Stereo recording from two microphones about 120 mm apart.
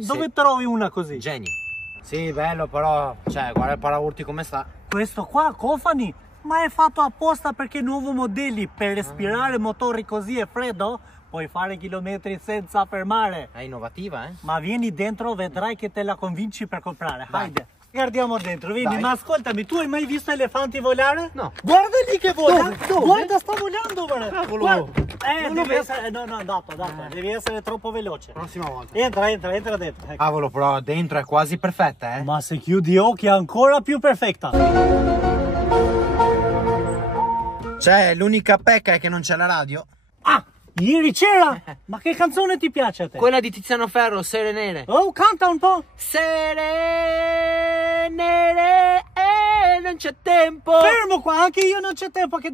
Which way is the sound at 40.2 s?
Centre (ahead or behind).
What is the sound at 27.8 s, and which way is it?
Speech, 15° left (ahead or behind).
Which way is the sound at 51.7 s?
20° left (ahead or behind).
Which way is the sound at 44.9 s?
15° left (ahead or behind).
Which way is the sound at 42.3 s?
15° left (ahead or behind).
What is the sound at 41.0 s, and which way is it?
Speech, 20° left (ahead or behind).